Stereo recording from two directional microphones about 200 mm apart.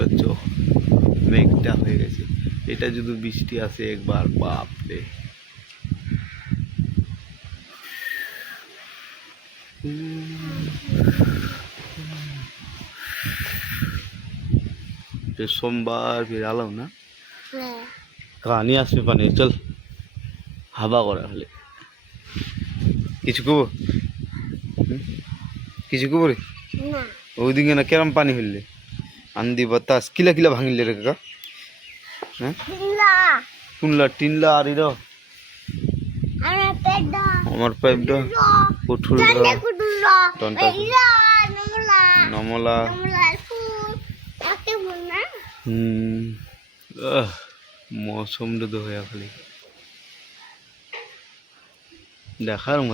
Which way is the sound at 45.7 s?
20° right (ahead or behind).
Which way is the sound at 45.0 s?
Centre (ahead or behind).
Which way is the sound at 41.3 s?
45° right (ahead or behind).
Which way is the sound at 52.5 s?
5° left (ahead or behind).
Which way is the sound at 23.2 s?
Centre (ahead or behind).